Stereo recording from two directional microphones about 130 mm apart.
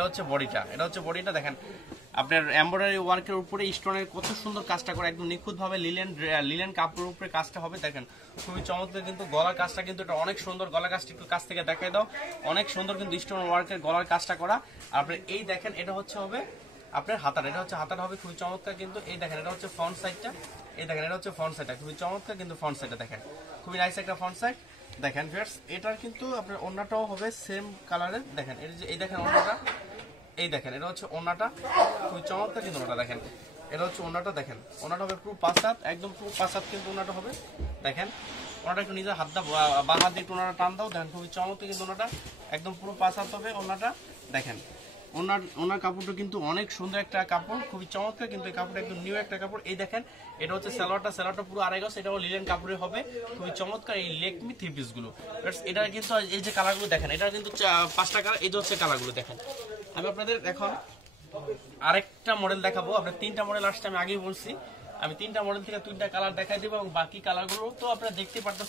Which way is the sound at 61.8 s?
5° left (ahead or behind).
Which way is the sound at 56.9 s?
15° left (ahead or behind).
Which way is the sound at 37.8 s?
Centre (ahead or behind).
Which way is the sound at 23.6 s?
Centre (ahead or behind).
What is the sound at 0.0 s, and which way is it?
Speech, centre (ahead or behind).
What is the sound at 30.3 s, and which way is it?
A man's voice, centre (ahead or behind).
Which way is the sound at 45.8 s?
5° right (ahead or behind).